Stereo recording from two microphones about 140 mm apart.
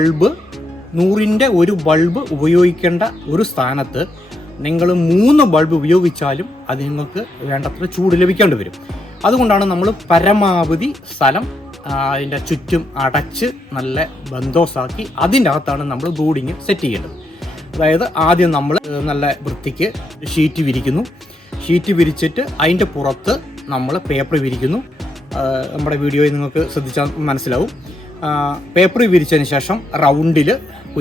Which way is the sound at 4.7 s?
Centre (ahead or behind).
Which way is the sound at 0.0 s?
Centre (ahead or behind).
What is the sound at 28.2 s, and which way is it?
Speech, 50° left (ahead or behind).